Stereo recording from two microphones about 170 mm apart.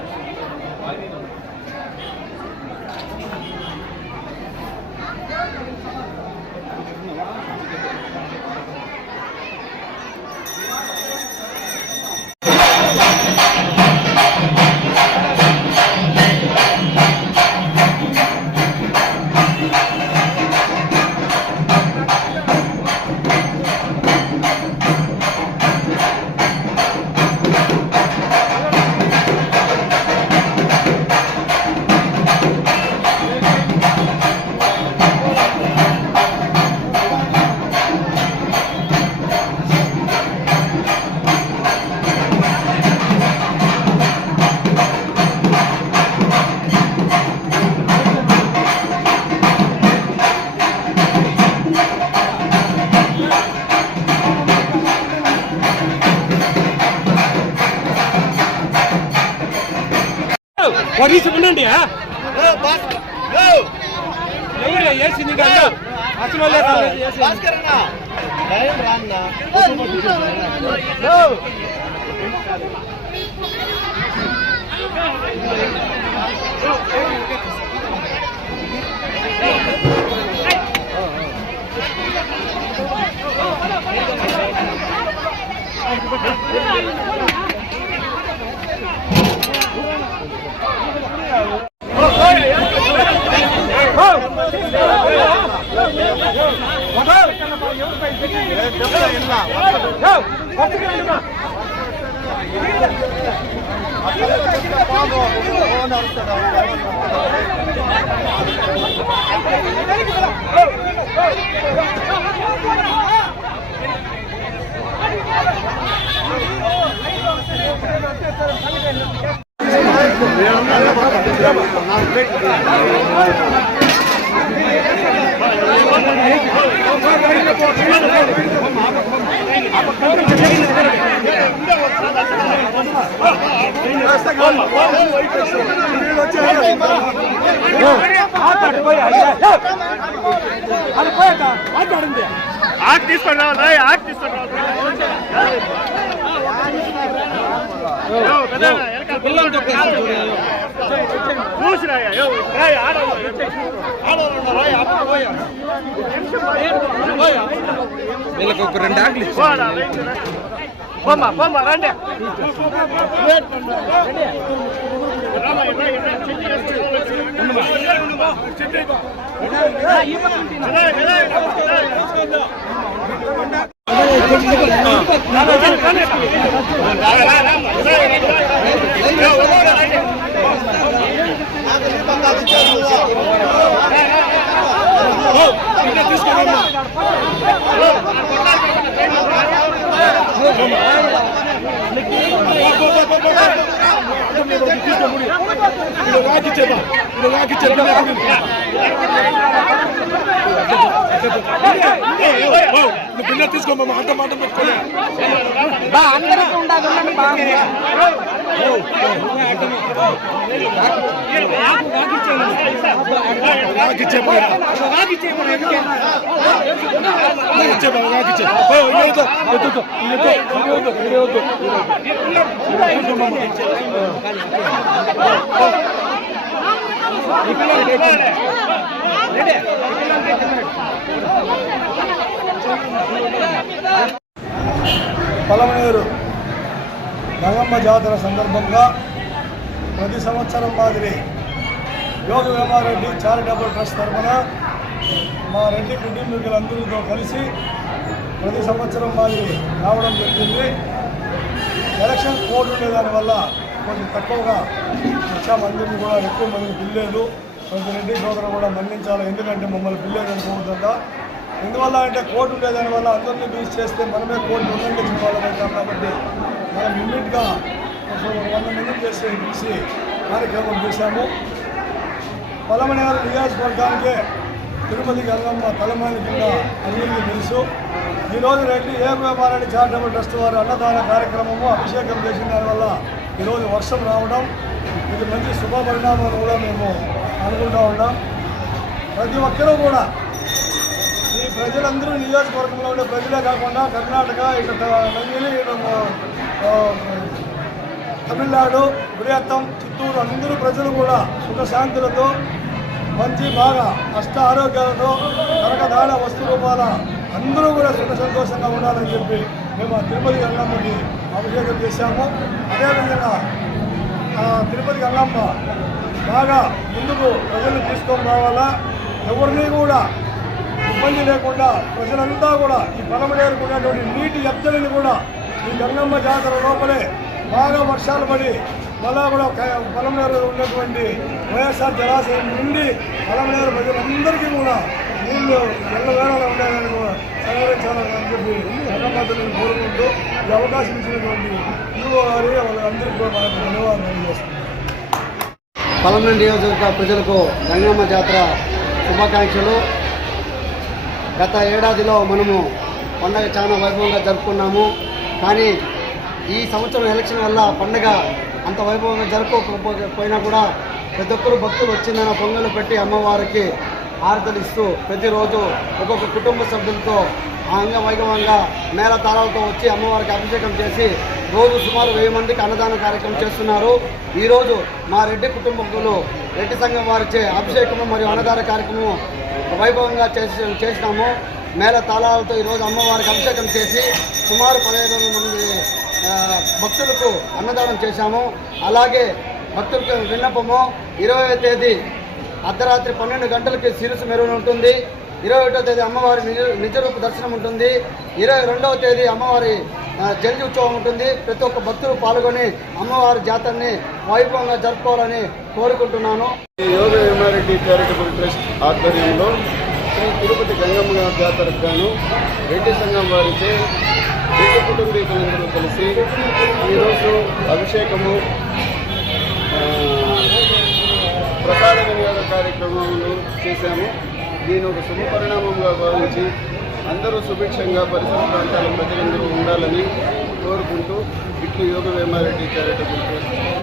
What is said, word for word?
What is the India? No, Bhaskar. No. Yes, in the Ganga. Bhaskar now. No. आठ तीस पर रहा है आठ तीस पर रहा पूछ रहा है यो भाई आ रहा है आ रहा है भाई आप भाई भाई मेरे को करंट आ गई वाला पमा पमा रंडे वेट रंडे रामा ये भाई चिट्टी को हां ये पकड़ ना బిన్న తీసుకోమా మాట మాట పెట్టుకోలే బా అందరికి ఉండాలి బాగా రాగిచ్చే పోరా రాగిచ్చే పోరా రాగిచ్చే బా రాగిచ్చే ఓ ఇదో ఇదో ఇదో ఇదో పలమనేరు గంగమ్మ జాతర సందర్భంగా ప్రతి సంవత్సరం మాదిరి యోగి వేమారెడ్డి చారిటబుల్ ట్రస్ట్ తరఫున మా రెడ్డి కుటుంబీకులందరితో కలిసి ప్రతి సంవత్సరం మాదిరి రావడం జరిగింది. ఎలక్షన్ కోడ్ ఉండే దానివల్ల కొంచెం తక్కువగా వచ్చామందరినీ కూడా ఎక్కువ మంది పిల్లలు ప్రతి రెడ్డి సోదరు కూడా మన్నించాలి. ఎందుకంటే మమ్మల్ని పిల్లలు అనుకోవద్దా. ఎందువల్ల అంటే కోర్టు ఉండే దానివల్ల అందరినీ బీచ్ చేస్తే మనమే కోర్టు ఉల్లంఘించిన వాళ్ళం అవుతాం. కాబట్టి మనం లిమిట్గా వంద మంది చేసి పిలిచి కార్యక్రమం చేశాము. పలమనేరు నియోజకవర్గానికే తిరుపతి గంగమ్మ తలమాని కింద అందరికీ తెలుసు. ఈరోజు రెడ్డి యోగి వేమారెడ్డి చారిటబుల్ ట్రస్ట్ వారు అన్నదాన కార్యక్రమము అభిషేకం చేసిన దానివల్ల ఈరోజు వర్షం రావడం ఇది మంచి శుభ పరిణామాలు కూడా మేము అనుకుంటూ ఉన్నాం. ప్రతి ఒక్కరూ కూడా ఈ ప్రజలందరూ నియోజకవర్గంలో ఉండే ప్రజలే కాకుండా కర్ణాటక ఇట్లా నంగిలి తమిళనాడు గుడియాత్తం చిత్తూరు అందరూ ప్రజలు కూడా సుఖశాంతులతో మంచి బాగా అష్ట ఆరోగ్యాలతో కనకదాన వస్తు రూపాల అందరూ కూడా సుఖ సంతోషంగా ఉండాలని చెప్పి మేము ఆ తిరుపతి గంగమ్మకి అభిషేకం చేశాము. అదేవిధంగా తిరుపతి గంగమ్మ బాగా ముందుకు ప్రజలు తీసుకొని రావాలా, ఎవరిని కూడా ఇబ్బంది లేకుండా ప్రజలంతా కూడా ఈ పలమనేరుకు ఉన్నటువంటి నీటి ఎద్దడిని కూడా ఈ గంగమ్మ జాతర లోపలే బాగా వర్షాలు పడి మళ్ళా కూడా పలమనేరు ఉన్నటువంటి వైఎస్ఆర్ జలాశయం నుండి పలమనేరు ప్రజలందరికీ కూడా నీళ్లు ఎల్లవేళలా ఉండేదని కూడా సహకరించాలని చెప్పి గంగమ్మతల్ని కోరుకుంటూ ఈ అవకాశం ఇచ్చినటువంటి యువ గారి వాళ్ళందరికీ కూడా మనకు ధన్యవాదాలు తెలియజేస్తున్నాం. పలమనేరు నియోజకవర్గ ప్రజలకు గంగమ్మ జాతర శుభాకాంక్షలు. గత ఏడాదిలో మనము పండగ చాలా వైభవంగా జరుపుకున్నాము. కానీ ఈ సంవత్సరం ఎలక్షన్ వల్ల పండగ అంత వైభవంగా జరుపుకోకపోయినా కూడా ప్రతి ఒక్కరు భక్తులు వచ్చిందన్న పొంగలు పెట్టి అమ్మవారికి హారతలు ఇస్తూ ప్రతిరోజు ఒక్కొక్క కుటుంబ సభ్యులతో అంగ వైభవంగా మేళ తాళాలతో వచ్చి అమ్మవారికి అభిషేకం చేసి రోజు సుమారు వెయ్యి మందికి అన్నదాన కార్యక్రమం చేస్తున్నారు. ఈరోజు మా రెడ్డి కుటుంబకులు రెడ్డి సంఘం వారిచే అభిషేకము మరియు అన్నదాన కార్యక్రమం వైభవంగా చేసి చేసినాము. మేళ తాళాలతో ఈరోజు అమ్మవారికి అభిషేకం చేసి సుమారు పదహైదు వందల మంది భక్తులకు అన్నదానం చేశాము. అలాగే భక్తులకు విన్నపము, ఇరవై తేదీ అర్ధరాత్రి పన్నెండు గంటలకి సిరుసు మెరుగు ఉంటుంది. ఇరవై ఒకటో తేదీ అమ్మవారి నిజ నిజరూప దర్శనం ఉంటుంది. ఇరవై రెండవ తేదీ అమ్మవారి జల్ది ఉత్సవం ఉంటుంది. ప్రతి ఒక్క భక్తులు పాల్గొని అమ్మవారి జాతరని వైభవంగా జరుపుకోవాలని కోరుకుంటున్నాను. యోగి వేమారెడ్డి చారిటబుల్ ట్రస్ట్ ఆధ్వర్యంలో శ్రీ తిరుపతి గంగమ్మ జాతరకు గాను రెడ్డి సంఘం వారిచే రెడ్డి కుటుంబీకులందరూ కలిసి ఈరోజు అభిషేకము ప్రసాద వినియోగ కార్యక్రమాలను చేశాము. దీని ఒక శుభ పరిణామంగా భావించి అందరూ సుభిక్షంగా పరిసర ప్రాంతాల ప్రజలందరూ ఉండాలని కోరుకుంటూ ఇట్లు యోగి వేమారెడ్డి చారిటబుల్ ట్రస్ట్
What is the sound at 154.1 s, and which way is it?
Speech, 45° left (ahead or behind).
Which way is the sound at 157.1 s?
35° left (ahead or behind).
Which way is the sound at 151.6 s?
10° right (ahead or behind).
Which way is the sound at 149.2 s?
40° right (ahead or behind).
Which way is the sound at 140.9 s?
25° right (ahead or behind).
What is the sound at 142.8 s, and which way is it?
A man's voice, 5° left (ahead or behind).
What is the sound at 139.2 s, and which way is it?
Chatter, 20° right (ahead or behind).